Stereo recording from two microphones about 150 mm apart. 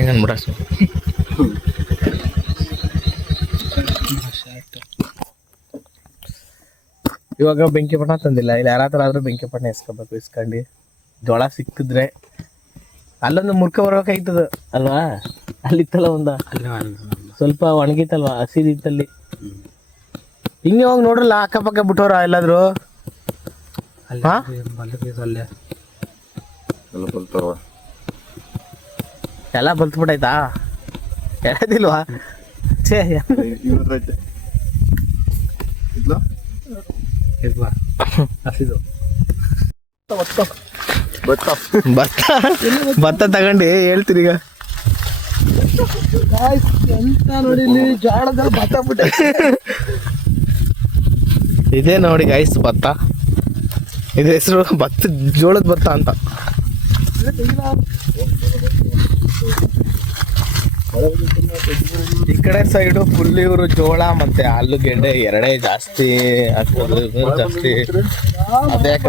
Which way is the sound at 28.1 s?
5° right (ahead or behind).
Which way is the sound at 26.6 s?
5° left (ahead or behind).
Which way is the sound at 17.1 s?
5° right (ahead or behind).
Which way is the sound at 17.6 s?
20° left (ahead or behind).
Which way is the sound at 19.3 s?
5° right (ahead or behind).